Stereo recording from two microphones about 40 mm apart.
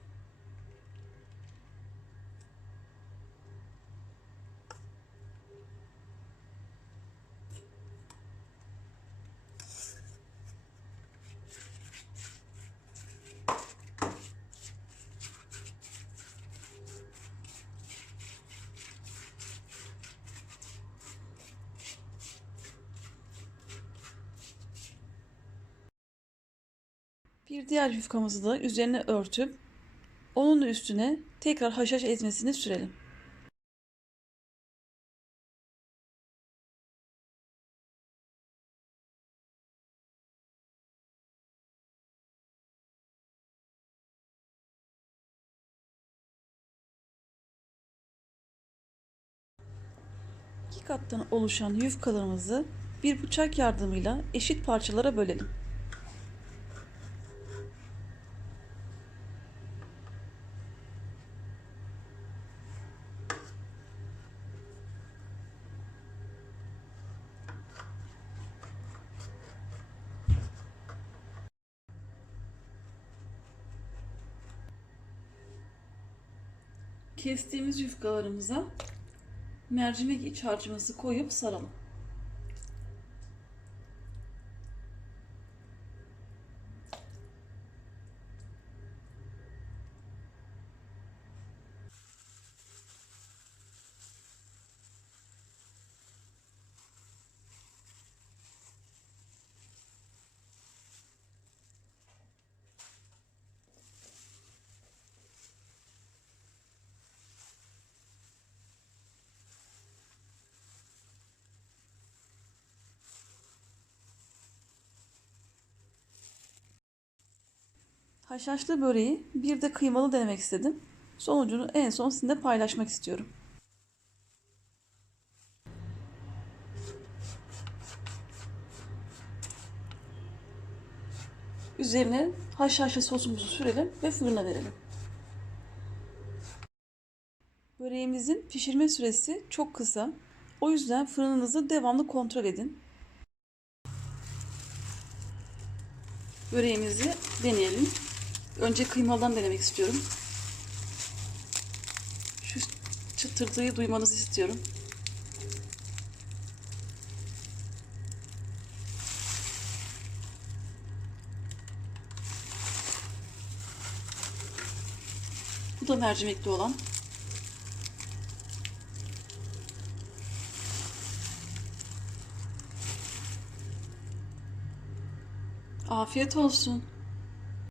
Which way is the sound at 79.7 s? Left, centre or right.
Right.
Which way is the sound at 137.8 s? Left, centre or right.
Centre.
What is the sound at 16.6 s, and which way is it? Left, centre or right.
Music, centre.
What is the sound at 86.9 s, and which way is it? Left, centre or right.
Drip, centre.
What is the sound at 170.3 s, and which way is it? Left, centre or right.
Vehicle, centre.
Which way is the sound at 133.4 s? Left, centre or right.
Right.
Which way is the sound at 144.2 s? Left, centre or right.
Centre.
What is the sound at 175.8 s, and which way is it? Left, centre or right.
Speech, centre.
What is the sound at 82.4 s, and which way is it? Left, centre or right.
Drip, centre.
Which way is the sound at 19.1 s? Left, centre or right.
Centre.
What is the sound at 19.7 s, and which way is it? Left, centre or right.
Rub, centre.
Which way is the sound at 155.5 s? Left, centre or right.
Centre.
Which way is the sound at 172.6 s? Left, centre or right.
Centre.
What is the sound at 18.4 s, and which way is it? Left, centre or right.
Sawing, centre.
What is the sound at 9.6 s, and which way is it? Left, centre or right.
Filing, centre.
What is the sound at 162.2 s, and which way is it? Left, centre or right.
Crumpling, centre.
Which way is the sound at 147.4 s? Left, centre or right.
Centre.